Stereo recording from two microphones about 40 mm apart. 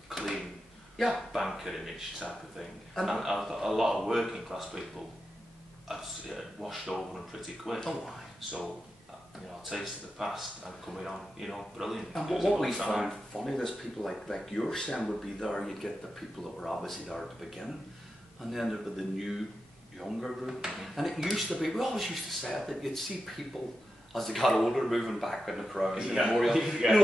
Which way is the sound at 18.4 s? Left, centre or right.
Centre.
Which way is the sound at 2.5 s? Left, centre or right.
Centre.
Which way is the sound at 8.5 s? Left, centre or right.
Centre.